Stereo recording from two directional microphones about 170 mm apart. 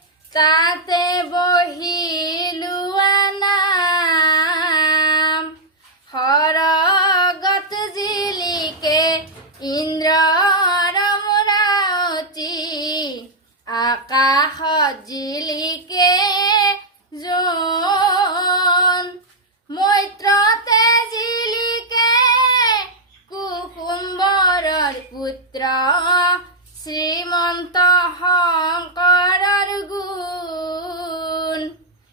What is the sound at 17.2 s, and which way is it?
Music, 25° left (ahead or behind).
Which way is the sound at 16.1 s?
25° left (ahead or behind).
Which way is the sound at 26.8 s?
25° left (ahead or behind).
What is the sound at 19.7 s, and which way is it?
Female singing, 25° left (ahead or behind).